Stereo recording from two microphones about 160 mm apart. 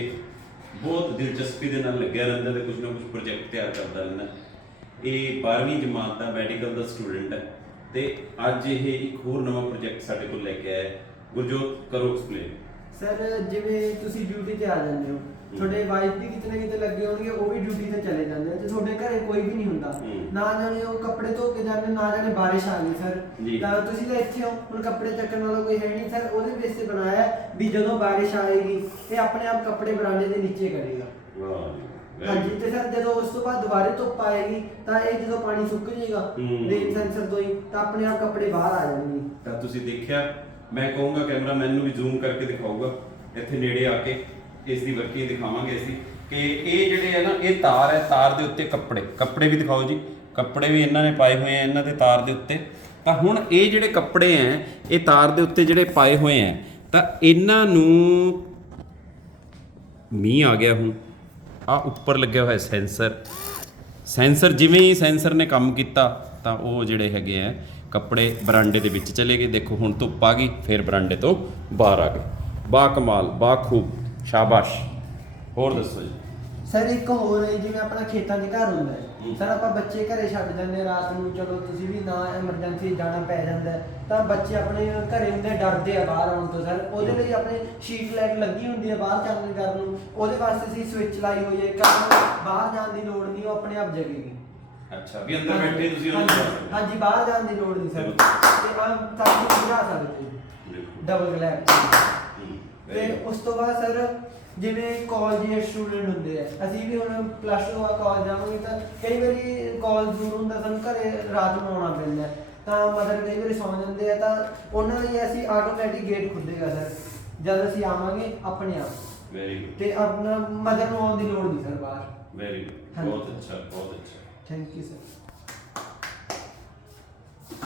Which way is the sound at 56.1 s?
40° right (ahead or behind).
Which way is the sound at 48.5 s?
30° right (ahead or behind).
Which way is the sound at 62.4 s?
5° right (ahead or behind).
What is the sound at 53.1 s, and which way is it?
Speech, 30° right (ahead or behind).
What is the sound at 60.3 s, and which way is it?
A man's voice, 35° right (ahead or behind).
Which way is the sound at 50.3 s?
35° right (ahead or behind).